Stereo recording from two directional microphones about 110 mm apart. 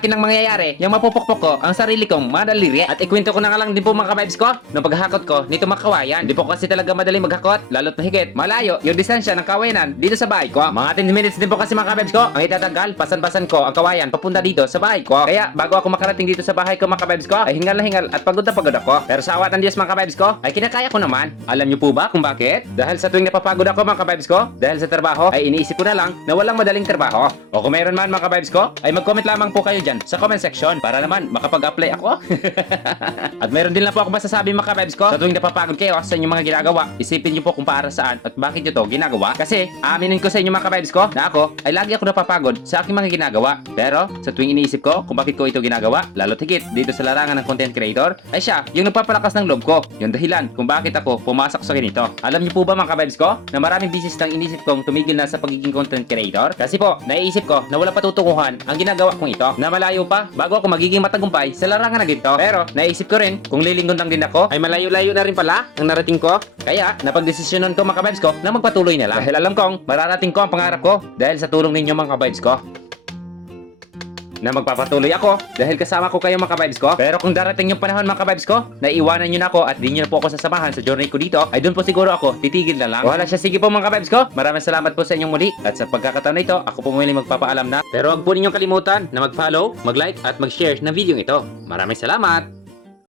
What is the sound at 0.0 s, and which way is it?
Speech, 35° left (ahead or behind).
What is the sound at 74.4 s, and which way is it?
Speech, 35° left (ahead or behind).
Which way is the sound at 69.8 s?
35° left (ahead or behind).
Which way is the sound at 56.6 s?
35° left (ahead or behind).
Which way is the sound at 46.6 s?
30° left (ahead or behind).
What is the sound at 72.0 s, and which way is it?
Speech, 40° left (ahead or behind).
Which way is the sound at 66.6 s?
40° left (ahead or behind).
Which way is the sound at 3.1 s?
30° left (ahead or behind).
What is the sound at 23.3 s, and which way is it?
Speech, 30° left (ahead or behind).